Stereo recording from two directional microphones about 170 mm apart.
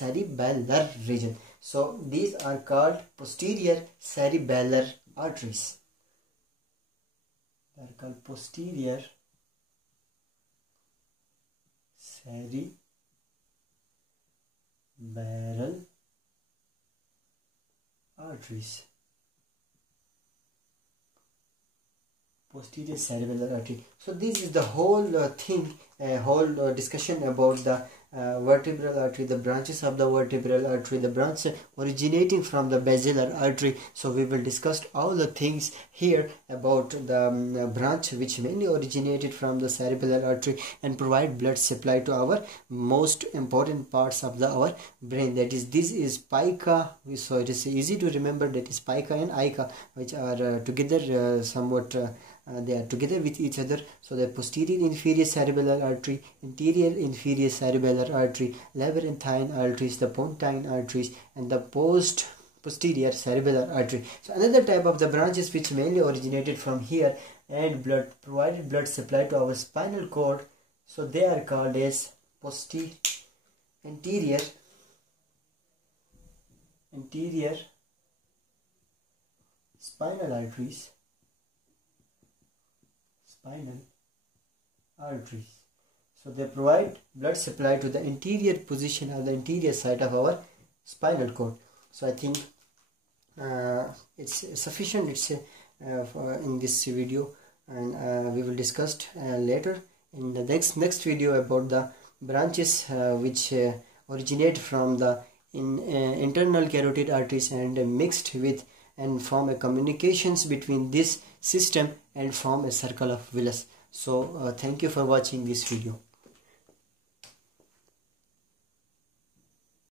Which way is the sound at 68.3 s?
40° right (ahead or behind).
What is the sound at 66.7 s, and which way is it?
Speech, 45° right (ahead or behind).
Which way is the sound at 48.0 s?
55° right (ahead or behind).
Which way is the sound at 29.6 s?
55° right (ahead or behind).